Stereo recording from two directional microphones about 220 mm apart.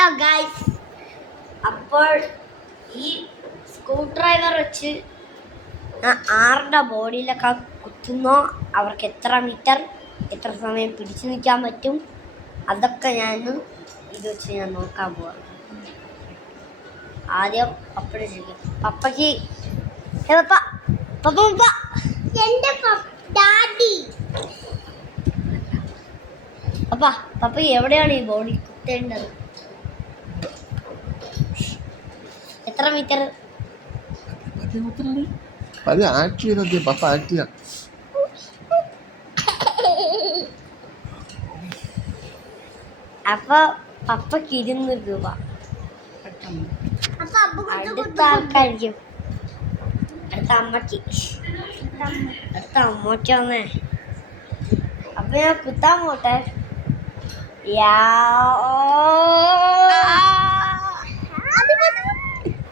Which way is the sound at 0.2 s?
20° right (ahead or behind).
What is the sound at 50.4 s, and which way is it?
A woman's voice, 35° left (ahead or behind).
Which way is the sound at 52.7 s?
45° left (ahead or behind).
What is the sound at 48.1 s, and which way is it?
Speech, 15° left (ahead or behind).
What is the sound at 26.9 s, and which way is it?
Speech, 20° left (ahead or behind).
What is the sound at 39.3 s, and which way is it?
Laughter, 20° right (ahead or behind).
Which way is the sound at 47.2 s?
15° right (ahead or behind).